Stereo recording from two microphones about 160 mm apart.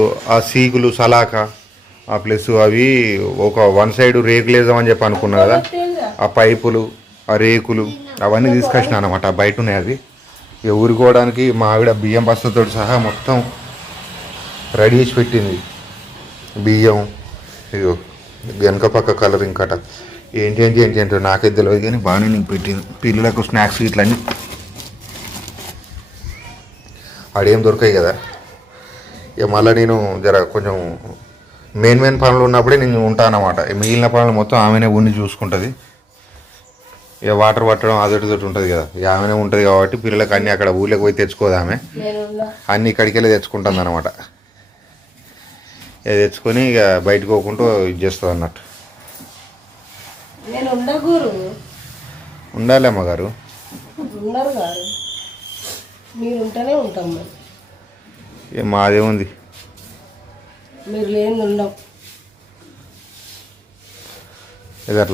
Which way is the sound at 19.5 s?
25° left (ahead or behind).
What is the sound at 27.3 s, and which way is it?
A man's voice, 15° left (ahead or behind).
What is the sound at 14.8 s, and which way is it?
Speech, 5° left (ahead or behind).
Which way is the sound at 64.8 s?
15° left (ahead or behind).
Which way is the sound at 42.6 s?
20° left (ahead or behind).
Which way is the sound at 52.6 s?
5° left (ahead or behind).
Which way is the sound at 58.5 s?
10° left (ahead or behind).